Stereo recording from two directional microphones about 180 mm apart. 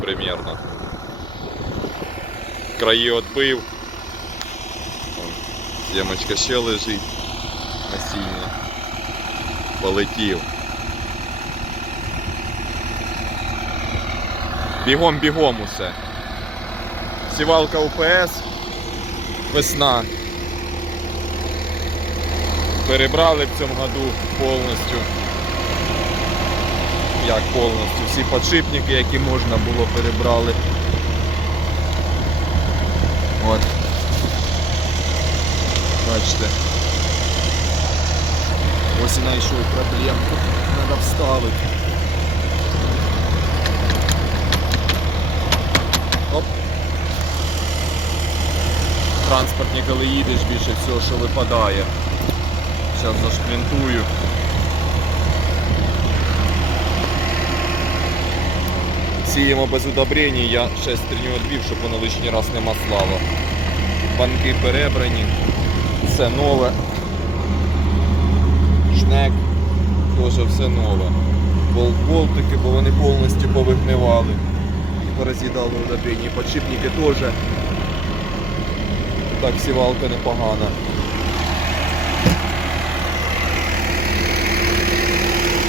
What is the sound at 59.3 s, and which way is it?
Speech, 15° right (ahead or behind).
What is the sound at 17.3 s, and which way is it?
Speech, 5° right (ahead or behind).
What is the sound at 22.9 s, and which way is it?
Speech, 5° right (ahead or behind).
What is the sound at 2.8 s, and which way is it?
Speech, centre (ahead or behind).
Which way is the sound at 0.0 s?
Centre (ahead or behind).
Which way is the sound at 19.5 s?
20° right (ahead or behind).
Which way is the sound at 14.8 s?
5° right (ahead or behind).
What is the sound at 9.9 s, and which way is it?
Speech, centre (ahead or behind).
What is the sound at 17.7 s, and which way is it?
Speech, 15° right (ahead or behind).